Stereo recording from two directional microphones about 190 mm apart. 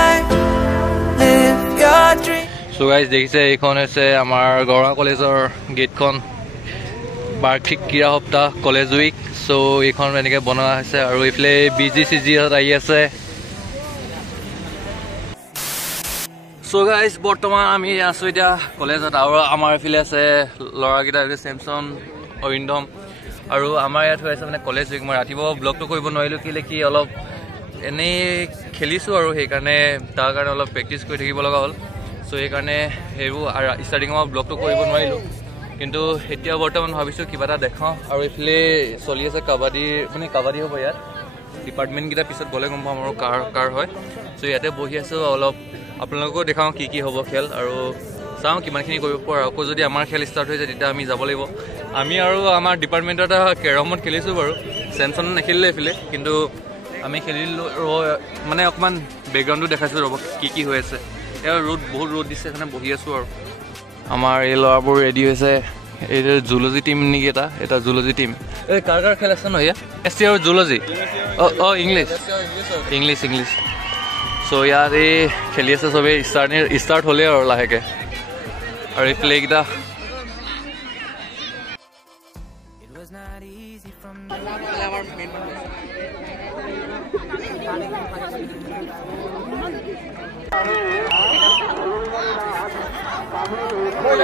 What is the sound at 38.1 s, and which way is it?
A man's voice, 30° right (ahead or behind).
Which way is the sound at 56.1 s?
5° left (ahead or behind).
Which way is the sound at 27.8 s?
Centre (ahead or behind).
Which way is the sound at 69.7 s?
Centre (ahead or behind).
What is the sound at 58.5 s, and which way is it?
Speech, 15° right (ahead or behind).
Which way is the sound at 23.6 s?
5° left (ahead or behind).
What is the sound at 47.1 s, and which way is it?
A man's voice, centre (ahead or behind).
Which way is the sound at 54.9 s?
15° left (ahead or behind).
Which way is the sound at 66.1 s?
15° right (ahead or behind).